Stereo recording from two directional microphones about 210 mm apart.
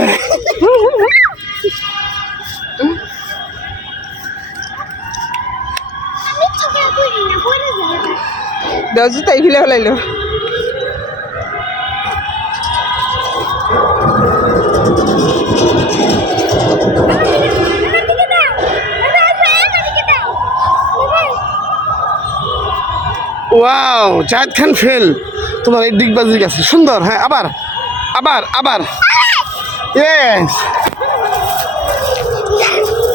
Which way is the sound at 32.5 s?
15° left (ahead or behind).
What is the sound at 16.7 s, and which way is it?
Music, 10° right (ahead or behind).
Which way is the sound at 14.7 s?
35° left (ahead or behind).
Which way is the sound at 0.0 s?
10° right (ahead or behind).